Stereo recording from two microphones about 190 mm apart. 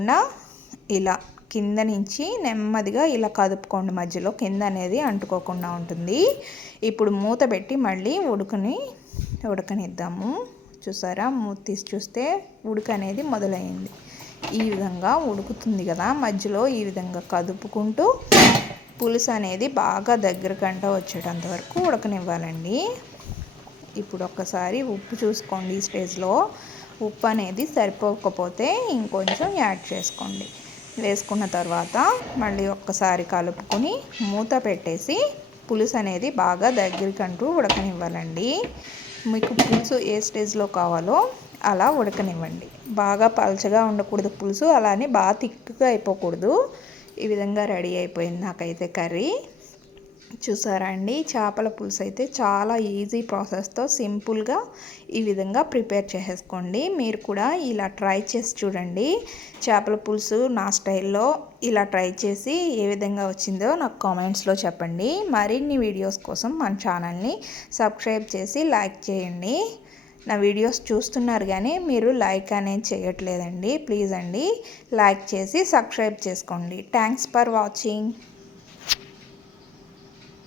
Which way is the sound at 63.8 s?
15° left (ahead or behind).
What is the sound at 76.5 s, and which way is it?
A woman's voice, 10° left (ahead or behind).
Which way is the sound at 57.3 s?
10° left (ahead or behind).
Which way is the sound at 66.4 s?
10° left (ahead or behind).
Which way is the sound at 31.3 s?
10° left (ahead or behind).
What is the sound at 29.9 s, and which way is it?
Speech, 10° left (ahead or behind).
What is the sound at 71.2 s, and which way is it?
A woman's voice, 10° left (ahead or behind).